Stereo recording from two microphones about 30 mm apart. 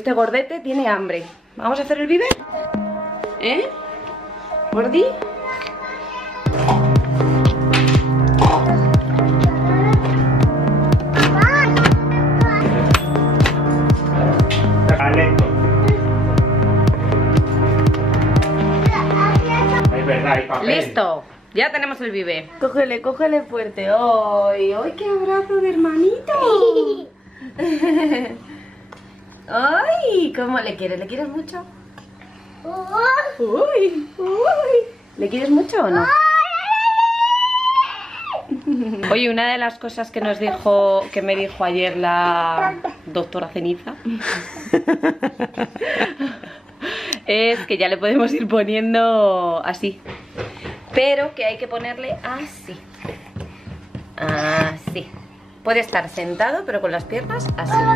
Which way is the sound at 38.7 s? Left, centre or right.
Centre.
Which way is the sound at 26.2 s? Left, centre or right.
Centre.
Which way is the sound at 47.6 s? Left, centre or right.
Centre.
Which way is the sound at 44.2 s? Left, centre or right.
Left.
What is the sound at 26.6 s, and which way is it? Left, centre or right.
A child's voice, centre.